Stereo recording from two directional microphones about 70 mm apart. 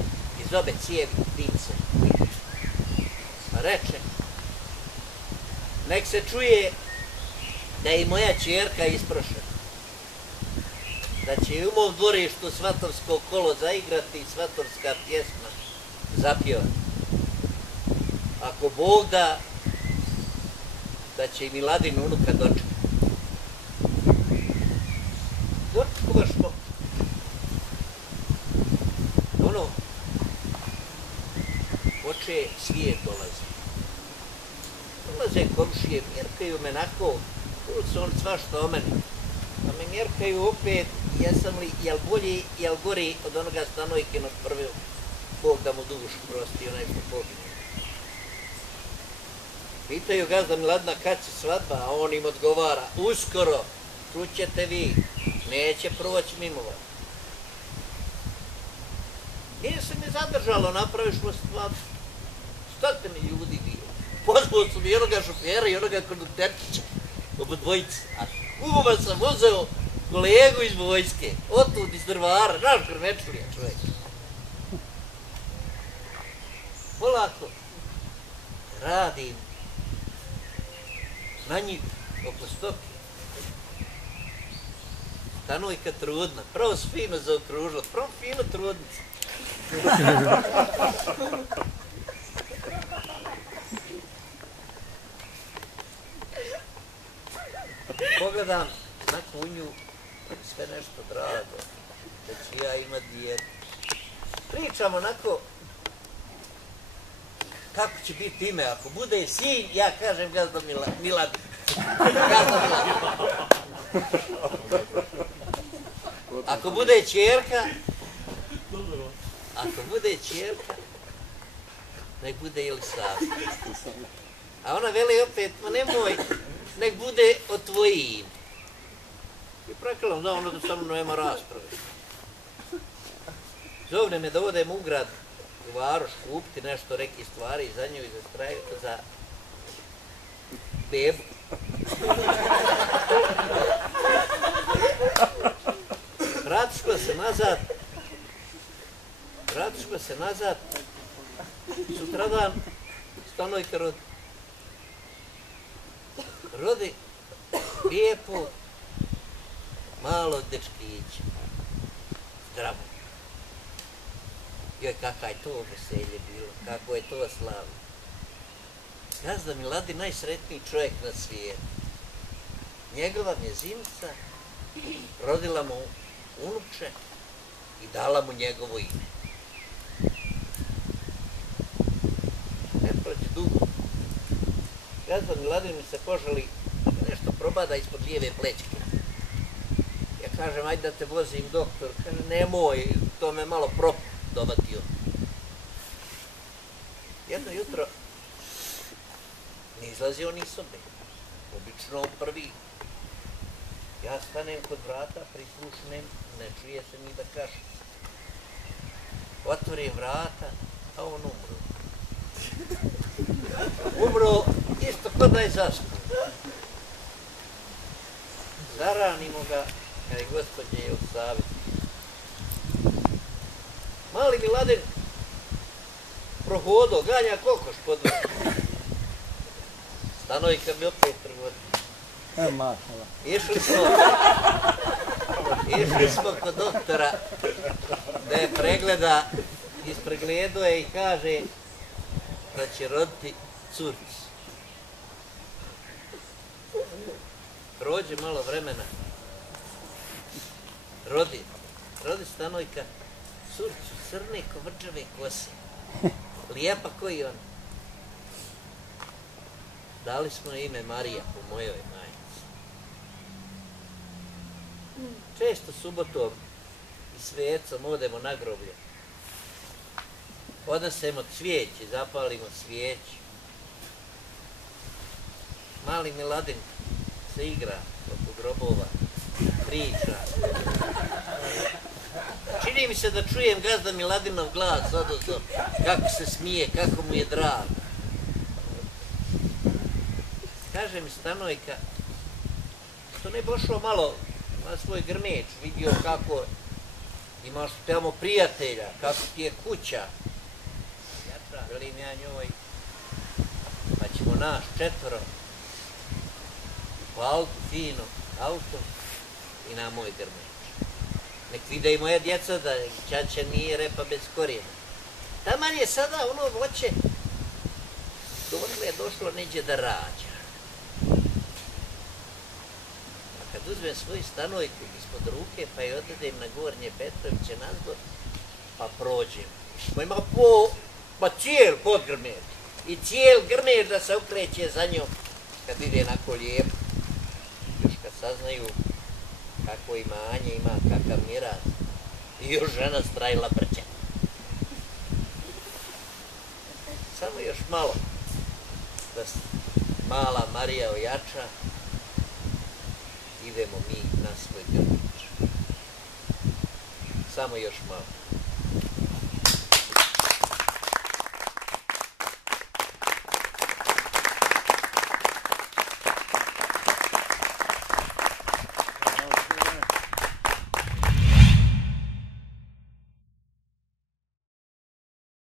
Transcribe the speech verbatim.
iz obe cijevi dim se diže. Pa reče, nek se čuje da je i moja ćerka isprošena, da će i u mom dvorištu svatovsko kolo zaigrati i svatovska pjesma zapjevati. Ako Bog da, da će i Miladin unuka dočekati. Dočekuvašmo ono, poče svijet dolazi. Dolaze komšije, mjerkaju me nako, čuli su on svašta o meni. Pa me mjerkaju opet, jesam li, jel bolji, jel gori od onoga Stanojkinog prve, Bog da mu dušu prosti, onaj što pogine. Pitaju gazda Miladina kad će svadba, a on im odgovara, uskoro, čućete vi, neće proći mimo vas. Nije se mi zadržalo, napraviš mu svadbu. Stotine ljudi bilo. Pozvao su mi i onoga šofjera i onoga kondukterčića, oba dvojice. A kuma sam uzeo kolegu iz vojske, otud iz Drvara, naš Grmečulija čovjek. Polako radim na njih oko stoke. Stanojka trudna, pravo se fino zaokružila, pravo fino trudnica. Pogledam, nakon u nju, sve nešto drago, da ću ja imat dijete. Pričam onako, kako će biti ime, ako bude sin, ja kažem gazda Milan. Gazda Milan. Ako bude ćerka, ako bude ćerka, nek bude Jelisaveta. A ona veli opet, ma nemoj, nek bude od tvojim. I preklam, da ono da sa mnom nema rasprave. Zovne me da odem u grad, u Varoš, kupiti nešto, reki stvari za nju i za straju, za bebu. Vratišla se nazad, vratišla se nazad, sutradan Stanojka rodi. Rodi lijepo, malog dečkića, zdravo. Joj, kakva je to veselje bilo, kako je to slavno. Gazda Miladin najsretniji čovjek na svijetu. Njegova mjezimca rodila mu unuče i dala mu njegovo ime. Ne prođe dugo. Gazda Miladin mi se požali nešto probada ispod lijeve plećke. Ja kažem, ajde da te vozim doktor. Kaže, nemoj, to me malo prop dobatio. Jedno jutro Ne izlazi on iz sobe. Obično prvi. Ja stanem kod vrata, prislušnem, ne čuje se ni da kaše. Otvore vrata, a on umro. Umro isto kod da je zaspao. Zaranimo ga, kaj gospođe je od savjeti. Mali Miladen prohodo, ganja kokoš pod vrata. Stanojka mi opet prvodila. E, mašala. Išli smo, išli smo kod doktora da je pregleda, ispregledao je i kaže da će roditi curcu. Prođe malo vremena. Rodi, rodi Stanojka curcu crne kovrđave kose. Lijepa koji on. Dali smo ime Marija po mojoj majici. Često subotom i svecom odemo na groblje. Odnesemo cvijeće, zapalimo svijeće. Mali Miladin se igra oko grobova, priča. Čini mi se da čujem gazda Miladinov glas odozdo, kako se smije, kako mu je drago. Kaže mi Stanojka, što ne pošao malo na svoj grmeć, vidio kako imaš tamo prijatelja, kako ti je kuća. Velim ja njoj, pa ćemo naš četvoro u auto, fino auto i na moj grmeć. Nek vide i moja djeca da ćaća nije repa bez korijena. Taman je sada ono voće dokle je došlo neđe da rađa. A kad uzmem svoju Stanojku ispod ruke pa je odvedem na Gornje Petroviće nazbor, pa prođem. Ma ima po, pa cijel pod grmeć. I cijel grmeć da se okreće za njom kad ide na lijepo. Još kad saznaju kako imanje ima, kakav miraz. I još žena strajila brđe. Samo još malo da mala Marija ojača, idemo mi na svoj grmić. Samo još malo.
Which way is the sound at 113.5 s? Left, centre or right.
Right.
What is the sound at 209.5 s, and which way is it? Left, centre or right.
Speech, centre.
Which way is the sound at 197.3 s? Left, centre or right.
Centre.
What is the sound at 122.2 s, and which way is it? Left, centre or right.
Speech, centre.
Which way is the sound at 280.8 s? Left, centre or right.
Right.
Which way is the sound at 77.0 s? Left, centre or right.
Centre.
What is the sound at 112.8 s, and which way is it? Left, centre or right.
Snicker, right.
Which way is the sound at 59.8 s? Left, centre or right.
Centre.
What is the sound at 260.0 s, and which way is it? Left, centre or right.
Speech, centre.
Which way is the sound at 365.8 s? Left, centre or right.
Right.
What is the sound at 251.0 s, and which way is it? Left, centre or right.
Speech, centre.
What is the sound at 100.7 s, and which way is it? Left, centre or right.
Speech, left.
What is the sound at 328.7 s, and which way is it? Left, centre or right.
Speech, centre.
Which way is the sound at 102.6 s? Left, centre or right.
Left.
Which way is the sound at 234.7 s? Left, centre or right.
Right.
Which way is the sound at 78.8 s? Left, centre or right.
Centre.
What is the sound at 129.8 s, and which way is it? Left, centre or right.
Speech, centre.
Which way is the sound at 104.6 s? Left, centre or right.
Left.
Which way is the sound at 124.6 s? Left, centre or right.
Centre.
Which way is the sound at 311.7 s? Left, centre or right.
Centre.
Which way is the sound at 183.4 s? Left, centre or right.
Centre.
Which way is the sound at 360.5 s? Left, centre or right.
Right.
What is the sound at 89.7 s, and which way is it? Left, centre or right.
Speech, right.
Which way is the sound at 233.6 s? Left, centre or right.
Right.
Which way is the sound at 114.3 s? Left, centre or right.
Right.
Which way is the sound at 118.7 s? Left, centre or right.
Right.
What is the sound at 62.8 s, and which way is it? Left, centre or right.
Speech, centre.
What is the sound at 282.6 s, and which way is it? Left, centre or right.
Speech, centre.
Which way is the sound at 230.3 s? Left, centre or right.
Centre.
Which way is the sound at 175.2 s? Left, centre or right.
Centre.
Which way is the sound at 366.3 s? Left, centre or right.
Right.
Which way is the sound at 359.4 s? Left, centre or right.
Right.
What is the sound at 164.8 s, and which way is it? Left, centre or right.
Speech, centre.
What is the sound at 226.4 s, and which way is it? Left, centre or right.
Speech, centre.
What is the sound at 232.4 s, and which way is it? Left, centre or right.
Speech, right.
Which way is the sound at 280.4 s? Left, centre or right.
Right.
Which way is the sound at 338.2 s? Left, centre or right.
Centre.